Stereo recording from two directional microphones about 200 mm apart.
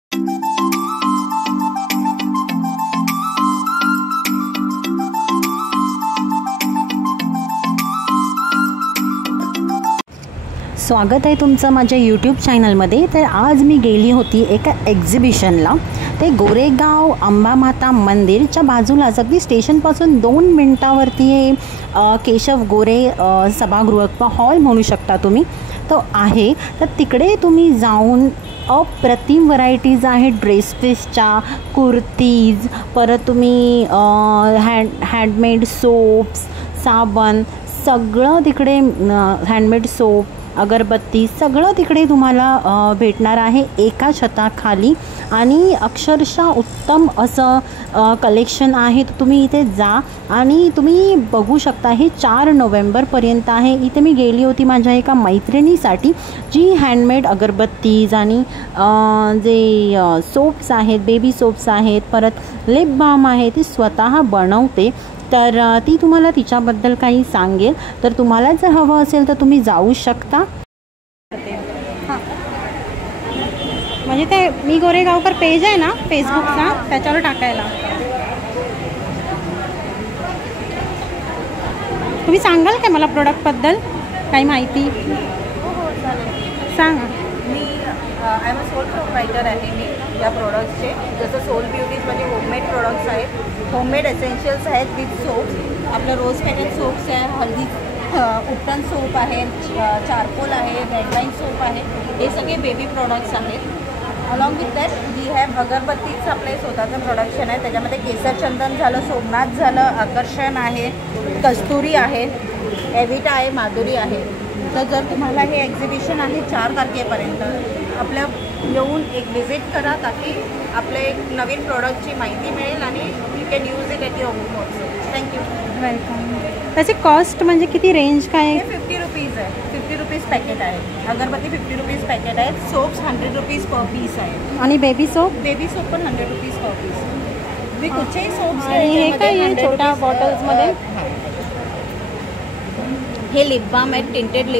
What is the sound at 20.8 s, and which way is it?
Speech, 40° right (ahead or behind).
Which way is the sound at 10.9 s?
45° right (ahead or behind).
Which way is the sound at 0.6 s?
Centre (ahead or behind).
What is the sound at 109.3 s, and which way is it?
A woman's voice, 5° left (ahead or behind).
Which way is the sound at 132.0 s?
10° left (ahead or behind).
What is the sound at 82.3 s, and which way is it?
A woman's voice, centre (ahead or behind).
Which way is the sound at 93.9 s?
5° left (ahead or behind).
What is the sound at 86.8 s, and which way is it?
A woman's voice, 5° left (ahead or behind).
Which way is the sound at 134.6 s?
15° left (ahead or behind).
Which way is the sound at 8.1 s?
Centre (ahead or behind).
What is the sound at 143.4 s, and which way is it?
A woman's voice, 30° left (ahead or behind).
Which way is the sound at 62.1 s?
25° right (ahead or behind).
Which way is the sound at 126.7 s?
5° left (ahead or behind).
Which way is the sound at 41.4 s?
35° right (ahead or behind).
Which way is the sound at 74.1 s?
Centre (ahead or behind).